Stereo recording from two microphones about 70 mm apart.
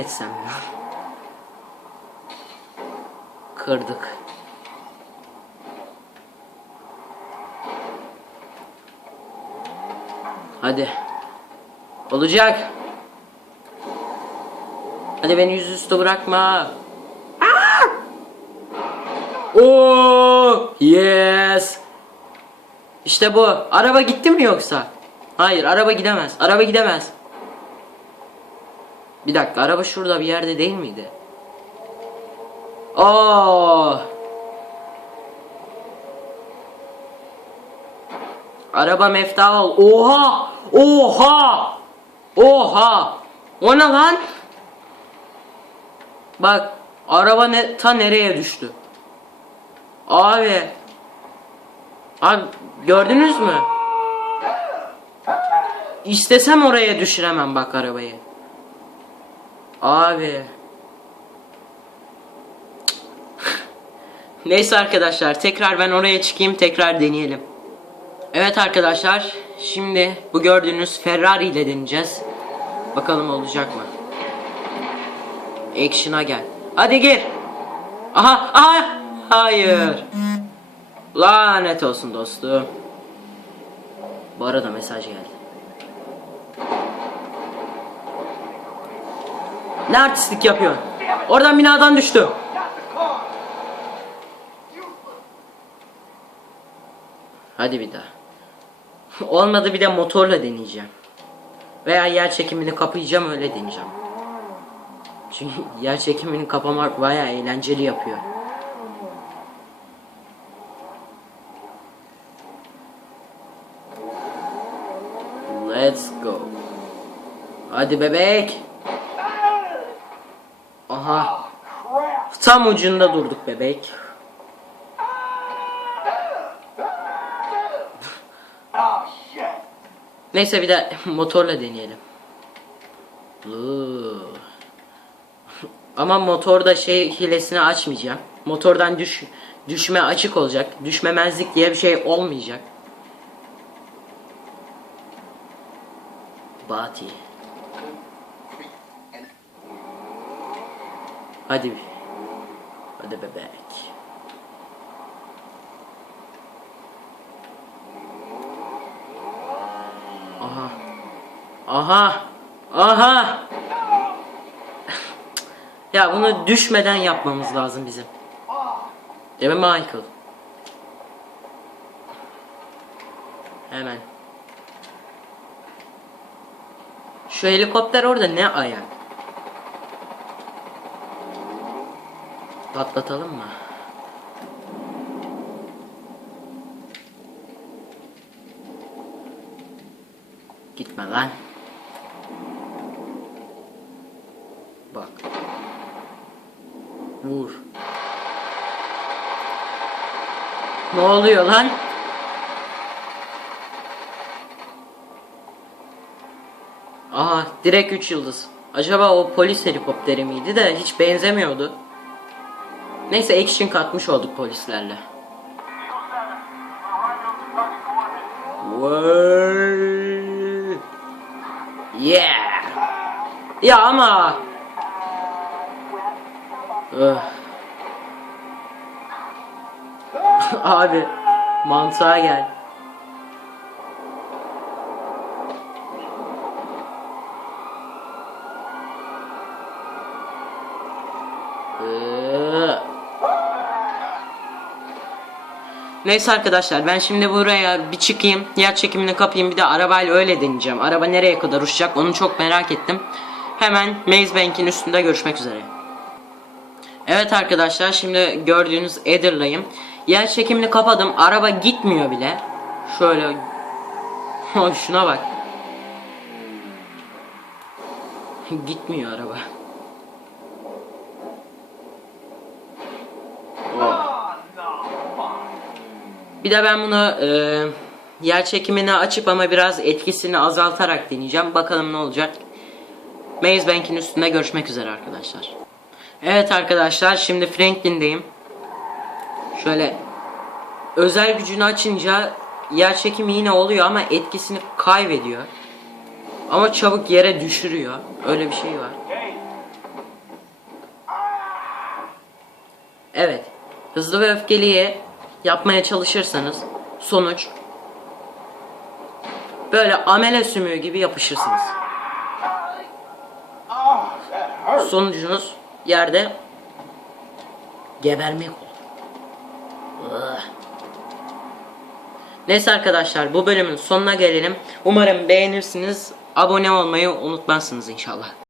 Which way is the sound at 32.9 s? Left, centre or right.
Right.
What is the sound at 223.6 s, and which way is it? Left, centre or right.
Speech, right.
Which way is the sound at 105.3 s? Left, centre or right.
Right.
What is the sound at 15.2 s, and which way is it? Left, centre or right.
Speech, right.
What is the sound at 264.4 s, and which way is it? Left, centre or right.
Speech, right.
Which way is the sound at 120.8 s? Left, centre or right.
Right.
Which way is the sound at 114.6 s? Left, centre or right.
Centre.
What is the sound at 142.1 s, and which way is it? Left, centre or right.
Speech, centre.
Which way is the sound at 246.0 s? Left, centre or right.
Centre.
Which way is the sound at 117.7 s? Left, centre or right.
Right.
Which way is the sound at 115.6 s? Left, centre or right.
Right.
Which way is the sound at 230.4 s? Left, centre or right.
Right.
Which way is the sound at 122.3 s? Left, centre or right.
Right.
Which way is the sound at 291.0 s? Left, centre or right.
Right.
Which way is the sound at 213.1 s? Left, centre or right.
Right.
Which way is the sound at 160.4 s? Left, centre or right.
Right.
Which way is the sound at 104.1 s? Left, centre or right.
Centre.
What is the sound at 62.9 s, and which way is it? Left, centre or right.
Finger snapping, right.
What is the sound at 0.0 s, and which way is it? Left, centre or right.
Speech, right.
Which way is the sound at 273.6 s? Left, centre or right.
Centre.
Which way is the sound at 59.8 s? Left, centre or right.
Right.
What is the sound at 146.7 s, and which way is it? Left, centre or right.
Speech, right.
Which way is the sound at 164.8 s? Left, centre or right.
Right.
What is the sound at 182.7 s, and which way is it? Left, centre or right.
A man's voice, centre.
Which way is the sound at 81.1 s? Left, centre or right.
Centre.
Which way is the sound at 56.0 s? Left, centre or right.
Centre.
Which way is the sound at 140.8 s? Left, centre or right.
Right.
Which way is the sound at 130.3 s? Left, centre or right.
Centre.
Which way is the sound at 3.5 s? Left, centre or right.
Right.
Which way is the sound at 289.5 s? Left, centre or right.
Right.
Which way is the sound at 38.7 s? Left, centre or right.
Right.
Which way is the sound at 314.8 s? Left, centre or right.
Right.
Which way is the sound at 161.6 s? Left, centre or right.
Right.